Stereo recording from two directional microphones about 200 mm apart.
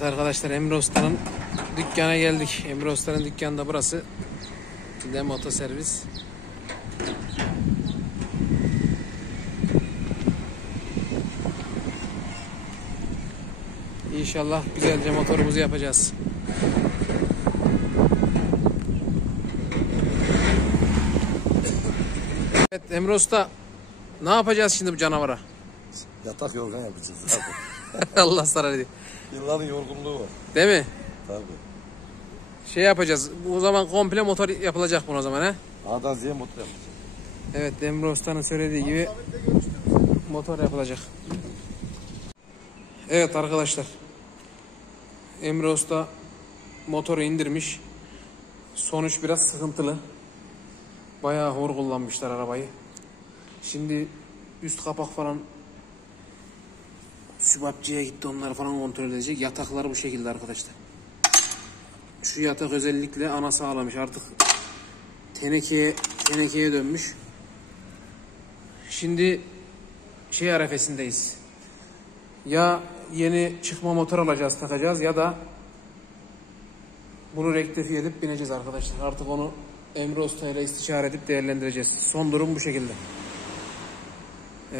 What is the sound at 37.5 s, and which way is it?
Speech, 5° right (ahead or behind).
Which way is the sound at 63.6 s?
10° right (ahead or behind).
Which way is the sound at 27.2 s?
Centre (ahead or behind).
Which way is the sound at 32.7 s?
5° left (ahead or behind).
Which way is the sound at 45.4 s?
Centre (ahead or behind).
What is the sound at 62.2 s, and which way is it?
A man's voice, 15° right (ahead or behind).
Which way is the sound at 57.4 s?
15° right (ahead or behind).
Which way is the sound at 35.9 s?
20° right (ahead or behind).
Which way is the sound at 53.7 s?
10° right (ahead or behind).